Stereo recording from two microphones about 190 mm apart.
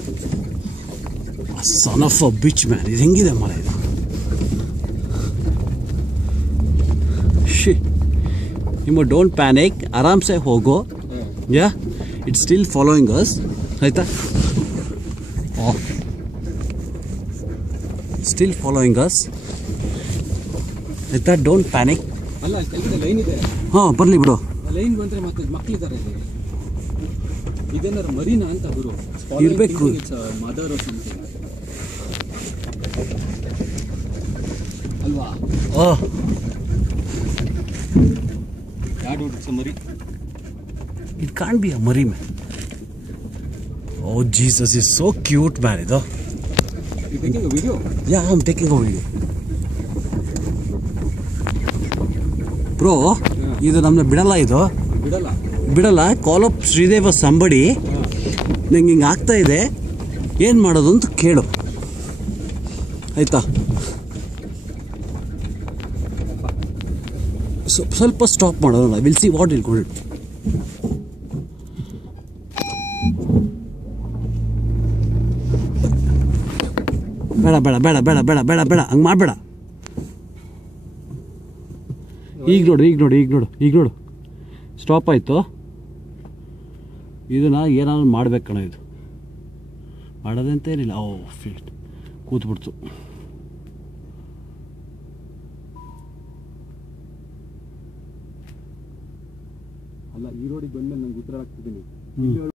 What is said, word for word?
Son of a bitch, man. ಇದು ಹೆಂಗಿದೆ ಮರ ಇದು? ನಿಮ್ಮ ಡೋಂಟ್ ಪ್ಯಾನಿಕ್, ಆರಾಮ್ಸೆ ಹೋಗೋ. Yeah it's still following us, ಆಯ್ತಾ? ಸ್ಟಿಲ್ ಫಾಲೋಯಿಂಗ್ ಅಸ್, ಆಯ್ತಾ? Don't panic. ಹಾಂ ಬರಲಿ ಬಿಡು. ಲೈನ್ ಬಂದರೆ ಮತ್ತೆ ಮಕ್ಕಳಿದ್ದಾರೆ ಇದೇನಾರು ಮರಿನಾ ಅಂತ ಗುರು ಇರಬೇಕು. ಮದರ್ ಅಲ್ವಾ? ಮರಿ. It can't be a mari, man. Oh Jesus, is so cute, man. Ido. You taking a video? Yeah, I'm taking a video. Bro, yeah. Idu namne bidalla idu. Bidalla. Bidalla. Call up Sridev or somebody. Nange hinge aagta ide. Yen madodu anta kelu. Aita. So, ಸ್ವಲ್ಪ stop ಮಾಡೋಣ. Will see what will gold. ಬೇಡ ಬೇಡ ಬೇಡ ಬೇಡ ಬೇಡ ಬೇಡ ಬೇಡ ಹಂಗೆ ಮಾಡಬೇಡ. ಈಗ ನೋಡು ಈಗ ನೋಡು ಈಗ ನೋಡು ಈಗ ನೋಡು ಸ್ಟಾಪ್ ಆಯಿತು. ಇದನ್ನ ಏನಾದ್ರು ಮಾಡ್ಬೇಕು ಕಣ. ಇದು ಮಾಡೋದಂತೇನಿಲ್ಲ. ಓ ಫೀಲ್ಡ್ ಕೂತ್ಬಿಡ್ತು. ಅಲ್ಲ, ಈ ರೋಡಿಗೆ ಬಂದ್ಮೇಲೆ ನಂಗೆ ಉತ್ತರ ಆಗ್ತಿದ್ದೀನಿ.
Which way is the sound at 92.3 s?
5° right (ahead or behind).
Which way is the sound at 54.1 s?
5° right (ahead or behind).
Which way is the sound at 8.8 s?
Centre (ahead or behind).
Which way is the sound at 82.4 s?
5° right (ahead or behind).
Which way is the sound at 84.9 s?
Centre (ahead or behind).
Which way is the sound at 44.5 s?
45° right (ahead or behind).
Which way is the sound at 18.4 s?
5° right (ahead or behind).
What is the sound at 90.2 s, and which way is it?
A man's voice, 25° left (ahead or behind).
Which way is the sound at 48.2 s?
20° right (ahead or behind).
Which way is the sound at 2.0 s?
5° right (ahead or behind).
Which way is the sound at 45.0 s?
5° right (ahead or behind).